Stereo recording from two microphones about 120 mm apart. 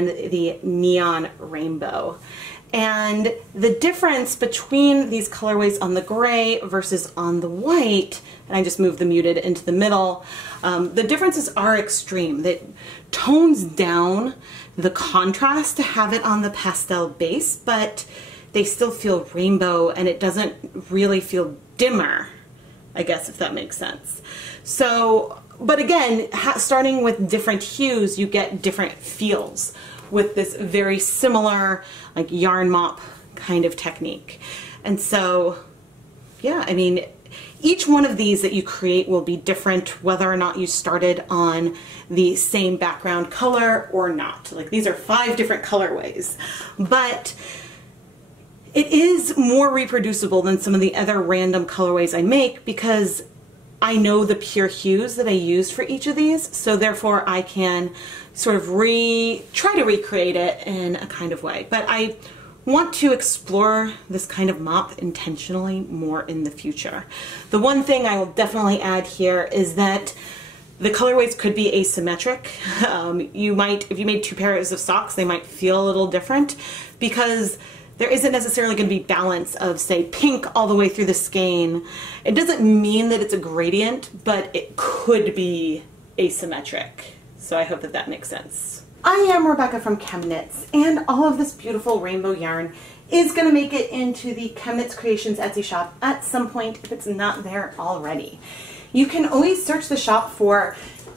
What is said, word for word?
the neon rainbow. And the difference between these colorways on the gray versus on the white, and I just moved the muted into the middle, um, the differences are extreme. That tones down the contrast to have it on the pastel base, but they still feel rainbow and it doesn't really feel dimmer, I guess, if that makes sense. So, but again, ha starting with different hues, you get different feels with this very similar like yarn mop kind of technique. And so, yeah, I mean, each one of these that you create will be different whether or not you started on the same background color or not. Like, these are five different colorways, but it is more reproducible than some of the other random colorways I make because I know the pure hues that I use for each of these, so therefore I can sort of re try to recreate it in a kind of way. But I want to explore this kind of mop intentionally more in the future. The one thing I will definitely add here is that the colorways could be asymmetric. Um, you might, if you made two pairs of socks, they might feel a little different because there isn't necessarily going to be balance of, say, pink all the way through the skein. It doesn't mean that it's a gradient, but it could be asymmetric. So I hope that that makes sense. I am Rebecca from ChemKnits, and all of this beautiful rainbow yarn is going to make it into the ChemKnits Creations Etsy shop at some point if it's not there already. You can always search the shop for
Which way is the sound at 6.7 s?
25° right (ahead or behind).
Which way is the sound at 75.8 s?
45° right (ahead or behind).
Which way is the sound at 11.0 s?
65° right (ahead or behind).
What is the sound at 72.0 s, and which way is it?
Speech, 45° right (ahead or behind).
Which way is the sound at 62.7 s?
40° right (ahead or behind).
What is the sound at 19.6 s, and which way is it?
Speech, 40° right (ahead or behind).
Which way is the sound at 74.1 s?
50° right (ahead or behind).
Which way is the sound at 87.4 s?
60° right (ahead or behind).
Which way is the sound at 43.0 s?
65° right (ahead or behind).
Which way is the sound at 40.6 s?
40° right (ahead or behind).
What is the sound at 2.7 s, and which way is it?
Speech, 35° right (ahead or behind).